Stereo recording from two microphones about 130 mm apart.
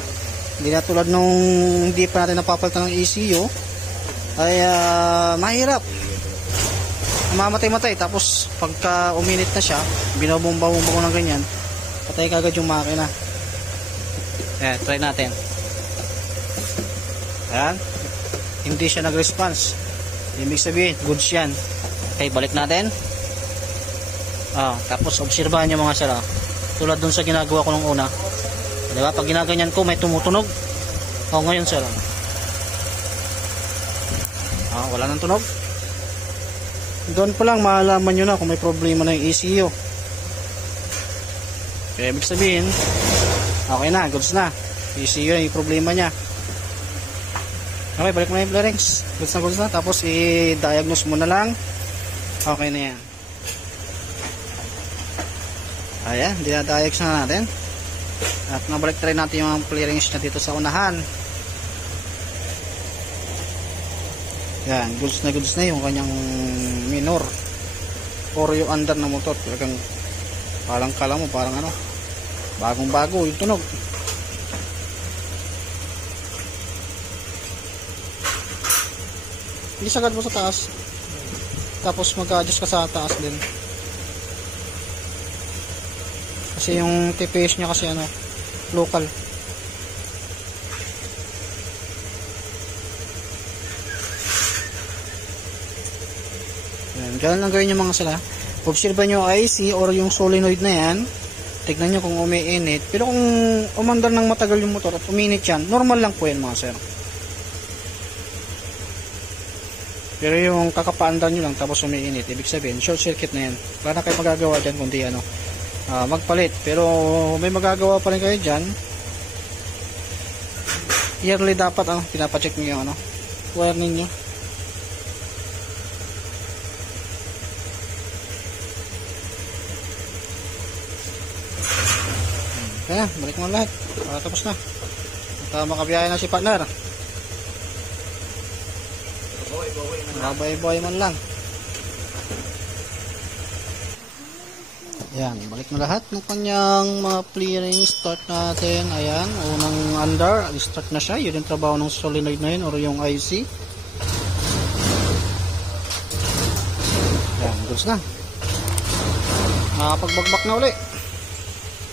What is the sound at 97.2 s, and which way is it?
Speech, 10° left (ahead or behind).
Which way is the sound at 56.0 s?
10° left (ahead or behind).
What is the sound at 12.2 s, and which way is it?
Speech, 40° left (ahead or behind).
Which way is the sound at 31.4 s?
5° left (ahead or behind).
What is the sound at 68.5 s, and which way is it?
Speech, 15° left (ahead or behind).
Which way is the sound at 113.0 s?
20° left (ahead or behind).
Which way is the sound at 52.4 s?
20° left (ahead or behind).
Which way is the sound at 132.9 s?
35° left (ahead or behind).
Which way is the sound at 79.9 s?
20° left (ahead or behind).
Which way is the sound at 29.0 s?
Centre (ahead or behind).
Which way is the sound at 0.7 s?
15° left (ahead or behind).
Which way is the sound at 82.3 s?
15° left (ahead or behind).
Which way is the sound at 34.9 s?
Centre (ahead or behind).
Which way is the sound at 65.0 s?
15° left (ahead or behind).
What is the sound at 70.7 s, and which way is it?
Speech, 5° left (ahead or behind).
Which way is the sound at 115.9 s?
5° right (ahead or behind).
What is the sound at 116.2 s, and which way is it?
Speech, 5° left (ahead or behind).